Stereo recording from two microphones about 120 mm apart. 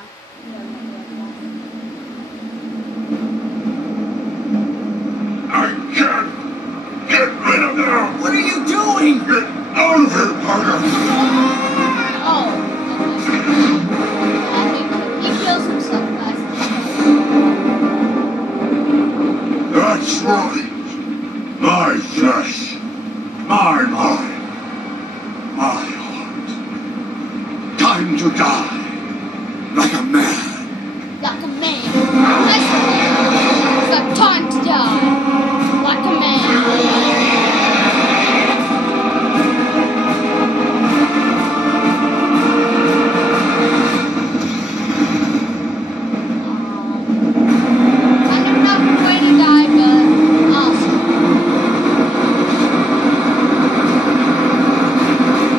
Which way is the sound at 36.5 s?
5° right (ahead or behind).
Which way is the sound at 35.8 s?
45° left (ahead or behind).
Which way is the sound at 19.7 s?
5° right (ahead or behind).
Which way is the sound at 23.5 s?
5° right (ahead or behind).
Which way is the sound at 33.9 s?
40° left (ahead or behind).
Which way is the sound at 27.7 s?
5° right (ahead or behind).